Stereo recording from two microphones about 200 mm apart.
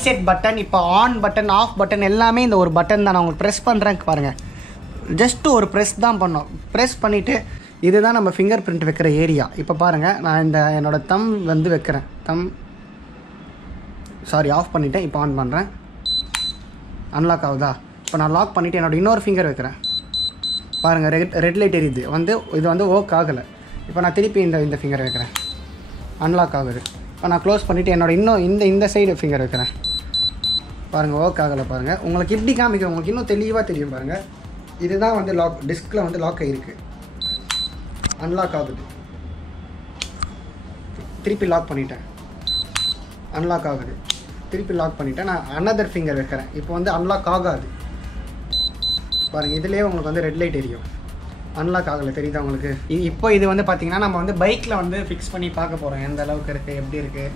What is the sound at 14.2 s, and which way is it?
Speech, 25° right (ahead or behind).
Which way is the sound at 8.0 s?
45° right (ahead or behind).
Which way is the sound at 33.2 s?
Centre (ahead or behind).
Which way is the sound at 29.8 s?
Centre (ahead or behind).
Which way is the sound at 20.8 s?
25° right (ahead or behind).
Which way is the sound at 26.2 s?
25° right (ahead or behind).